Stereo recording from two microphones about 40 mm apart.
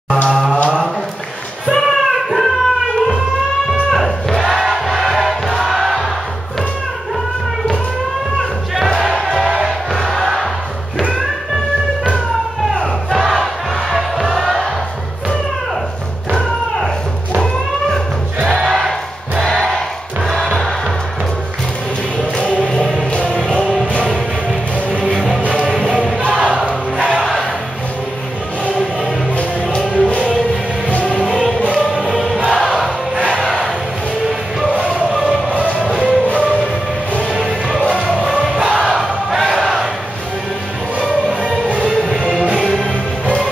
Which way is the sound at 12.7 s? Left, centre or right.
Left.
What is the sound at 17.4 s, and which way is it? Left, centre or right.
Music, left.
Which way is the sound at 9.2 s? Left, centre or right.
Centre.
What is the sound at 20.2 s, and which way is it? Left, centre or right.
Music, centre.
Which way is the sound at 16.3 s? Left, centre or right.
Left.